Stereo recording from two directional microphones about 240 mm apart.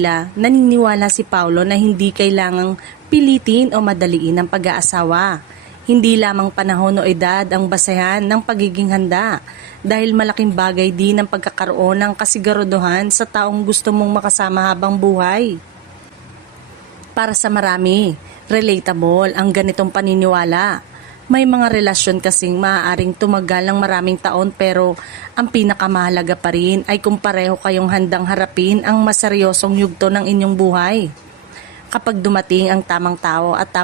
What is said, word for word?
Naniniwala si Paulo na hindi kailangang pilitin o madaliin ang pag-aasawa. Hindi lamang panahon o edad ang basehan ng pagiging handa, dahil malaking bagay din ang pagkakaroon ng kasiguraduhan sa taong gusto mong makasama habang buhay. Para sa marami, relatable ang ganitong paniniwala. May mga relasyon kasing maaaring tumagal ng maraming taon, pero ang pinakamahalaga pa rin ay kung pareho kayong handang harapin ang maseryosong yugto ng inyong buhay. Kapag dumating ang tamang tao at tamang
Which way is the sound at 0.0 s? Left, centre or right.
Right.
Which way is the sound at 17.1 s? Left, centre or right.
Right.